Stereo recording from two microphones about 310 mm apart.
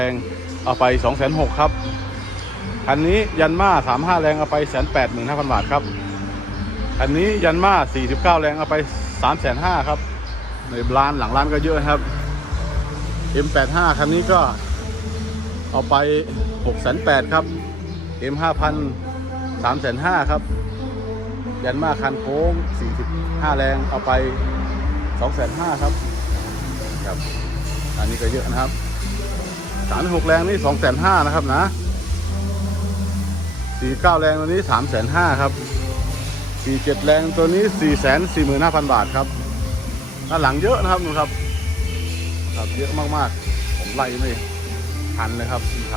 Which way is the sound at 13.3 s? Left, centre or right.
Centre.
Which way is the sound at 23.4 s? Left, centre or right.
Centre.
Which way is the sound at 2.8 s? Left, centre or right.
Centre.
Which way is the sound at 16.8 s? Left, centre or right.
Centre.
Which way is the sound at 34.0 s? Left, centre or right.
Centre.